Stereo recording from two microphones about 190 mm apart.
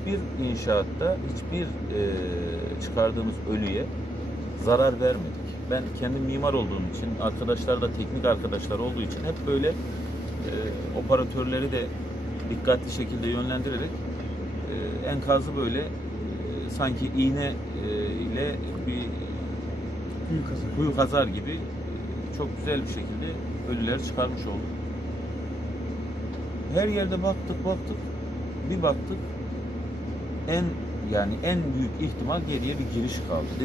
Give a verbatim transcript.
hiçbir inşaatta hiçbir e, çıkardığımız ölüye zarar vermedik. Ben kendim mimar olduğum için, arkadaşlar da teknik arkadaşlar olduğu için hep böyle e, operatörleri de dikkatli şekilde yönlendirerek e, enkazı böyle e, sanki iğne e, ile bir kuyu kazar. kuyu kazar gibi e, çok güzel bir şekilde ölüler çıkarmış olduk. Her yerde baktık baktık bir baktık en yani en büyük ihtimal geriye bir giriş kaldı.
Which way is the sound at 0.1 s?
15° left (ahead or behind).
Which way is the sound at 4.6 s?
15° left (ahead or behind).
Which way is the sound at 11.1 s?
15° left (ahead or behind).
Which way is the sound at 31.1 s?
15° left (ahead or behind).